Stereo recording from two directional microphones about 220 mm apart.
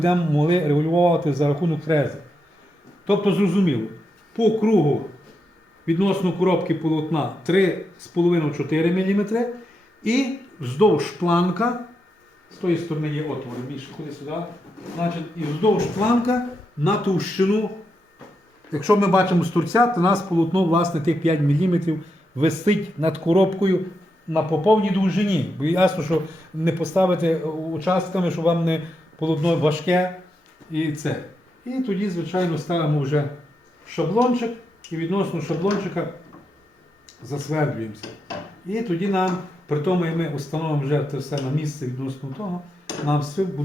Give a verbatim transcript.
де могли регулювати за рахунок фрези. Тобто, зрозуміло, по кругу відносно коробки полотна три з половиною - чотири міліметри і вздовж планка, з тої сторони є отвор, більше ходи сюди, значить, і вздовж планка на товщину. Якщо ми бачимо з торця, то у нас полотно, власне, тих п'ять міліметрів висить над коробкою на поповній довжині. Бо ясно, що не поставити участками, щоб вам не полотно важке і це. І тоді, звичайно, ставимо вже шаблончик і відносно шаблончика засвердлюємося. І тоді нам, при тому, як ми встановимо вже це все на місце відносно того, нам все буде.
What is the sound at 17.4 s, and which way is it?
Speech, 15° left (ahead or behind).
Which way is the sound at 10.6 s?
Centre (ahead or behind).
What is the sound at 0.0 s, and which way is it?
A man's voice, 25° right (ahead or behind).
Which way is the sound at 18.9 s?
10° right (ahead or behind).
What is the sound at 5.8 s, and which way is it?
A man's voice, centre (ahead or behind).